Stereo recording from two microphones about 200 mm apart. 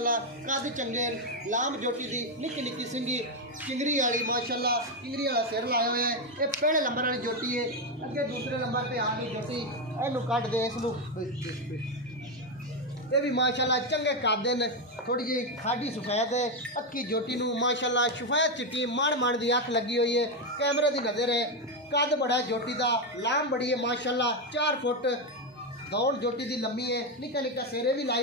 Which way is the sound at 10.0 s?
15° right (ahead or behind).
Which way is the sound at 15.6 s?
30° left (ahead or behind).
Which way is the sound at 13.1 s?
60° left (ahead or behind).